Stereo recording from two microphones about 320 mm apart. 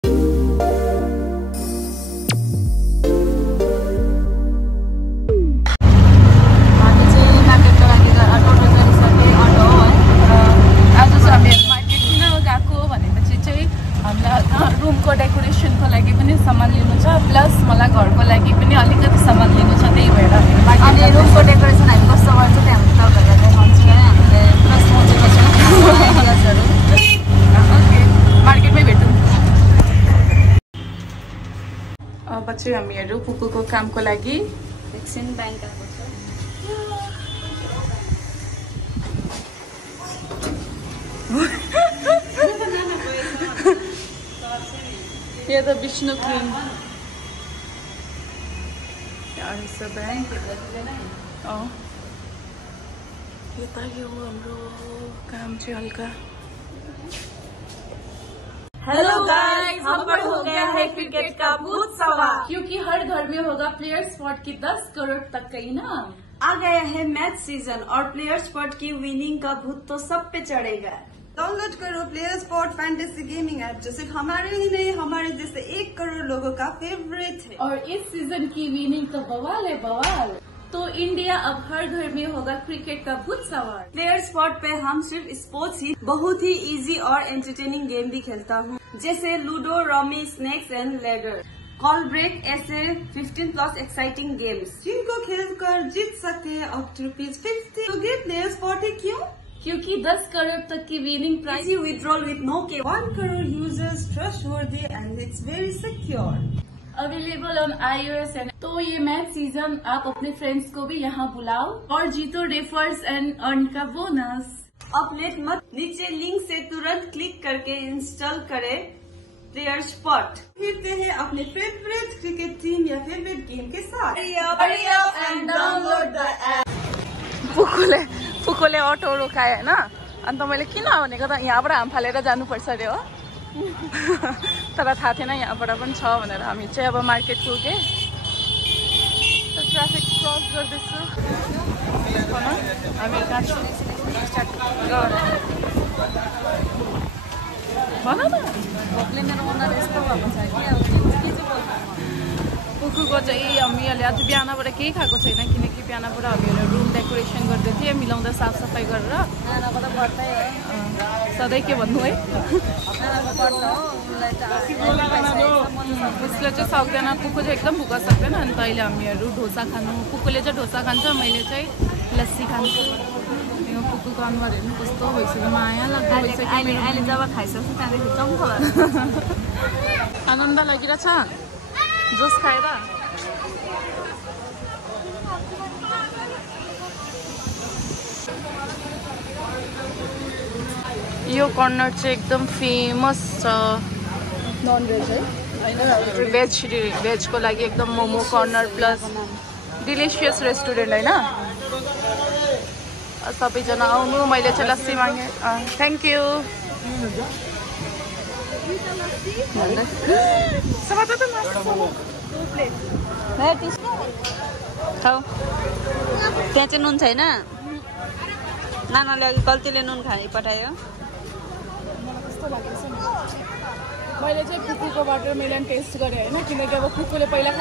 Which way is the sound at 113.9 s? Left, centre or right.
Centre.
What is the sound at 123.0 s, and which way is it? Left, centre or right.
Speech, centre.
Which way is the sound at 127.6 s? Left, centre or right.
Centre.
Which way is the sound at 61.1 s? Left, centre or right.
Centre.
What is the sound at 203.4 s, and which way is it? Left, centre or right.
Speech, centre.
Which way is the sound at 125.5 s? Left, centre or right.
Centre.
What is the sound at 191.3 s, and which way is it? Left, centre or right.
Speech, centre.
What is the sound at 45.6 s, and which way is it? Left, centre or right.
A woman's voice, centre.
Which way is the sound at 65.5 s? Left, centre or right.
Centre.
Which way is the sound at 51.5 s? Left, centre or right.
Centre.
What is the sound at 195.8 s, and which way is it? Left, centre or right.
Speech, centre.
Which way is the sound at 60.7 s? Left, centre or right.
Centre.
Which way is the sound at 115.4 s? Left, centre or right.
Centre.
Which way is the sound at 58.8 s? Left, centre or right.
Centre.